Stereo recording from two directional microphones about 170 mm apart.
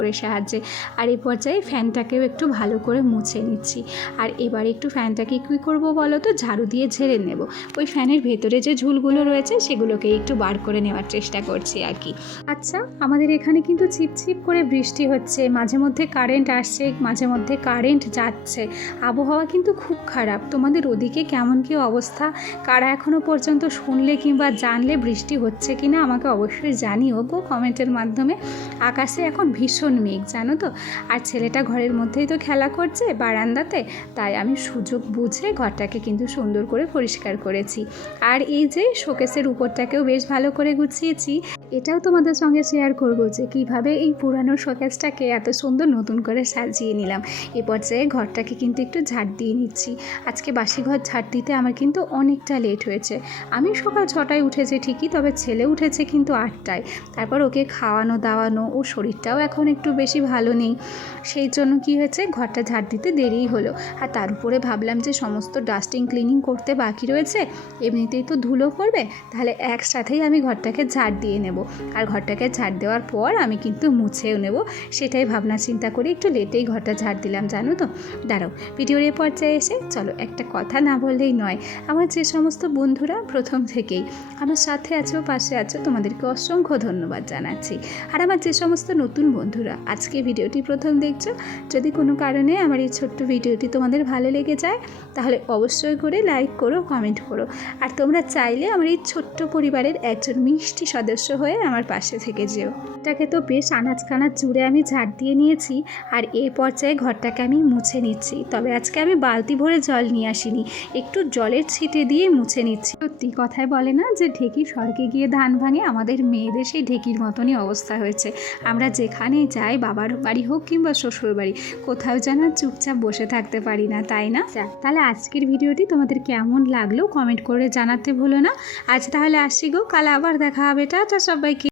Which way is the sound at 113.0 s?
35° left (ahead or behind).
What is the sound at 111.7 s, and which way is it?
A woman's voice, 35° right (ahead or behind).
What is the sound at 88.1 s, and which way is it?
A woman's voice, 15° left (ahead or behind).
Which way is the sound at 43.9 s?
20° left (ahead or behind).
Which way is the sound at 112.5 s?
10° left (ahead or behind).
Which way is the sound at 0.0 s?
20° left (ahead or behind).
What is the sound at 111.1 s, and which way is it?
A woman's voice, 5° left (ahead or behind).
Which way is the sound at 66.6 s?
15° left (ahead or behind).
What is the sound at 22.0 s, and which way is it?
A woman's voice, 20° left (ahead or behind).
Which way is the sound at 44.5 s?
15° left (ahead or behind).